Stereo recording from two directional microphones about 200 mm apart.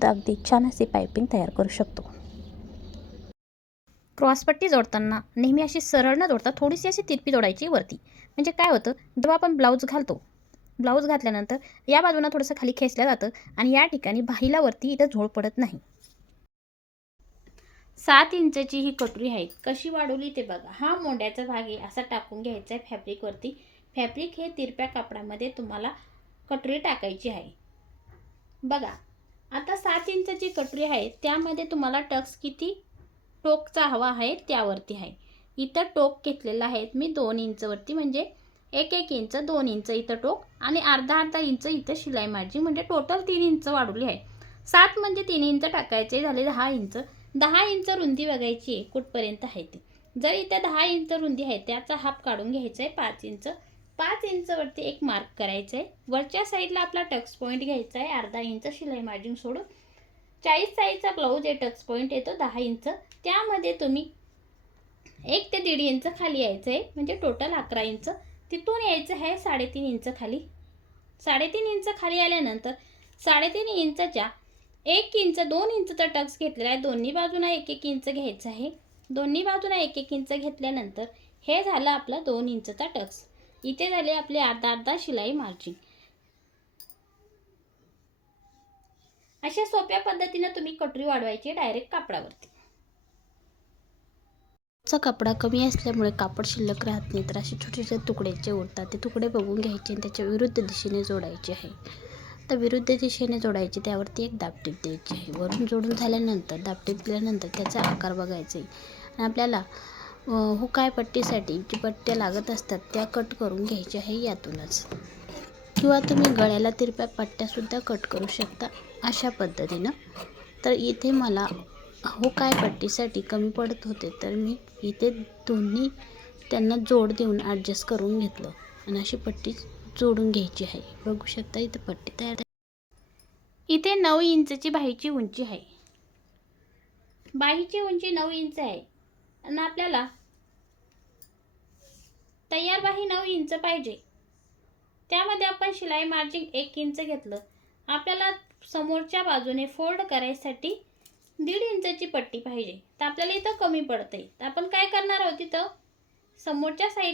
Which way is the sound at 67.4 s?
30° right (ahead or behind).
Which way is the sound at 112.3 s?
20° left (ahead or behind).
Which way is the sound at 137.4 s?
40° right (ahead or behind).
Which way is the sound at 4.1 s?
15° left (ahead or behind).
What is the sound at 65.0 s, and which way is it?
A woman's voice, 35° right (ahead or behind).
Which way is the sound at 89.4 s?
40° right (ahead or behind).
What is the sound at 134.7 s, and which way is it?
Speech, centre (ahead or behind).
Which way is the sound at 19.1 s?
30° right (ahead or behind).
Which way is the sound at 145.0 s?
35° right (ahead or behind).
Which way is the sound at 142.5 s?
30° right (ahead or behind).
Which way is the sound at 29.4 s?
40° right (ahead or behind).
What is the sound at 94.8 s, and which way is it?
Speech, 25° left (ahead or behind).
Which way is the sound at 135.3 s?
20° right (ahead or behind).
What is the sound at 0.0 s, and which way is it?
A woman's voice, 10° left (ahead or behind).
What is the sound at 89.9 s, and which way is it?
A woman's voice, 35° right (ahead or behind).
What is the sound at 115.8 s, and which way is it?
A woman's voice, 20° left (ahead or behind).